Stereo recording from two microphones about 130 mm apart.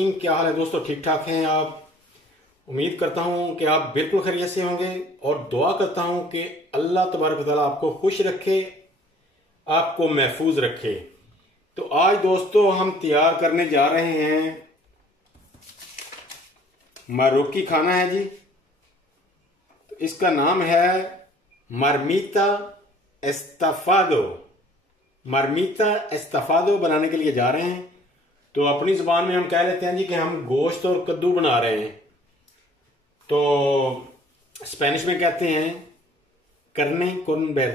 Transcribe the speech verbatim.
क्या हाल है दोस्तों, ठीक ठाक हैं आप? उम्मीद करता हूं कि आप बिल्कुल खैरियत से होंगे और दुआ करता हूं कि अल्लाह तबारक व तआला आपको खुश रखे, आपको महफूज रखे। तो आज दोस्तों हम तैयार करने जा रहे हैं मरोक्की खाना है जी। तो इसका नाम है मार्मिता एस्ताफादो। मार्मिता एस्ताफादो बनाने के लिए जा रहे हैं। तो अपनी जुबान में हम कह लेते हैं जी कि हम गोश्त और कद्दू बना रहे हैं। तो स्पेनिश में कहते हैं करने con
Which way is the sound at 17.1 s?
90° left.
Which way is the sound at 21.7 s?
70° left (ahead or behind).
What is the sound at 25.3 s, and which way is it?
Speech, 60° left (ahead or behind).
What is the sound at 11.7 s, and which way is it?
Speech, 60° left (ahead or behind).